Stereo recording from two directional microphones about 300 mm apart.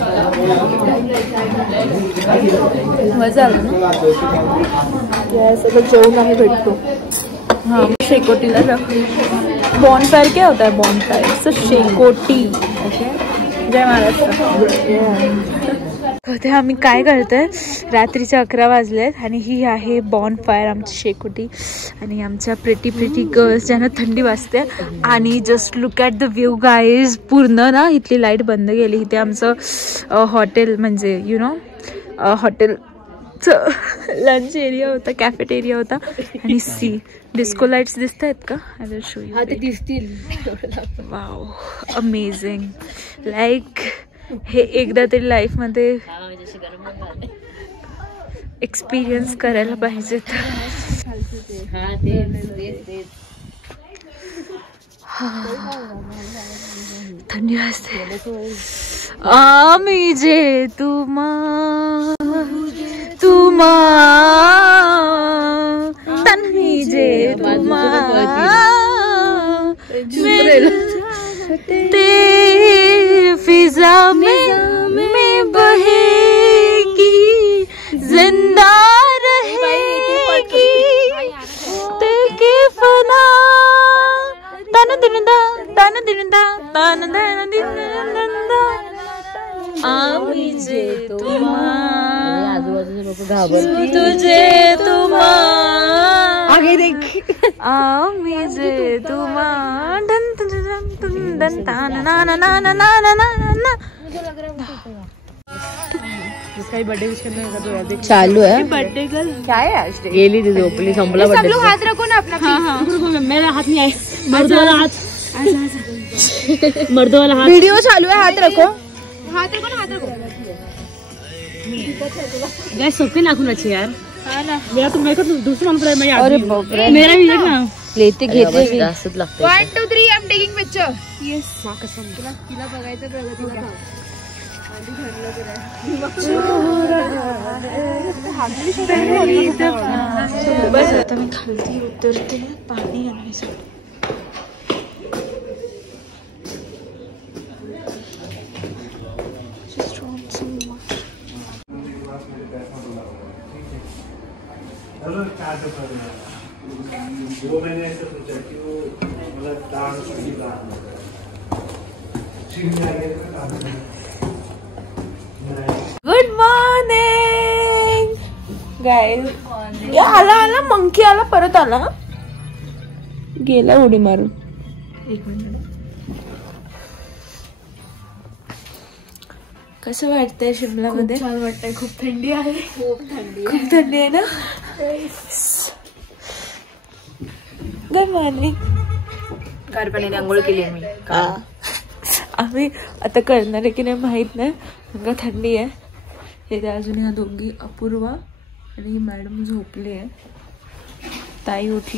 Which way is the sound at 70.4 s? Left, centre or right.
Right.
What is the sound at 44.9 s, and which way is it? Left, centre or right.
A woman's voice, centre.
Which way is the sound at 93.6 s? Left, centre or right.
Centre.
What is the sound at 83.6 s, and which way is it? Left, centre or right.
Singing, centre.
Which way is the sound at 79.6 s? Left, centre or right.
Centre.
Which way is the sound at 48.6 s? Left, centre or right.
Centre.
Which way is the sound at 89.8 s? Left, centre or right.
Centre.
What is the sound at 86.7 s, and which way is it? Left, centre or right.
Music, centre.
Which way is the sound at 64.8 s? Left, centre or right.
Centre.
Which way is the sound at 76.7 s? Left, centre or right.
Centre.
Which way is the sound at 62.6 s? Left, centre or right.
Centre.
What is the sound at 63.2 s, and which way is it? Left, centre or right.
A woman's voice, centre.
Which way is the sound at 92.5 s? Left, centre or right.
Right.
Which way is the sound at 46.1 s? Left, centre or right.
Right.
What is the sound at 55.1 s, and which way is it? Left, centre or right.
Speech, centre.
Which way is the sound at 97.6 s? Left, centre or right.
Centre.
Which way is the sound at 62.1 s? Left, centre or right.
Centre.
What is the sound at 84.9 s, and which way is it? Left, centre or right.
Music, centre.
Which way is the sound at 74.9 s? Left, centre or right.
Centre.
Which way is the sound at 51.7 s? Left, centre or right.
Right.